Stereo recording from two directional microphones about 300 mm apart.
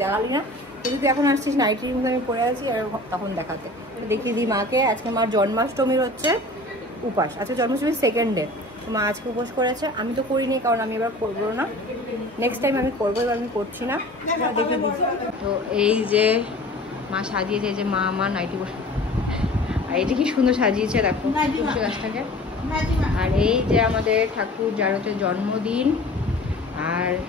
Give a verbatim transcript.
দেখালি না তুই তো এখন আসছিস নাইটির মধ্যে আমি পরে আছি আর তখন দেখাতে দেখিয়ে দিই মাকে। আজকে মার জন্মাষ্টমীর হচ্ছে উপাস, আজকে জন্মাষ্টমীর সেকেন্ড ডে, মা আজকে উপোস করেছে। আমি তো করিনি কারণ আমি এবার করবো না, নেক্সট টাইম আমি করবো, এবার আমি করছি না। দেখে দিই তো এই যে মা সাজিয়েছে, এই যে মা আমার নাইটি বসে, আর এটা কি সুন্দর সাজিয়েছে দেখো তুলসী গাছটাকে। আর এই যে আমাদের ঠাকুর যার হচ্ছে জন্মদিন, আর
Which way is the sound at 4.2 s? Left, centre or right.
Right.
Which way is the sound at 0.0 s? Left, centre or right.
Centre.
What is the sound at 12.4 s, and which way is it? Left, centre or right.
A woman's voice, centre.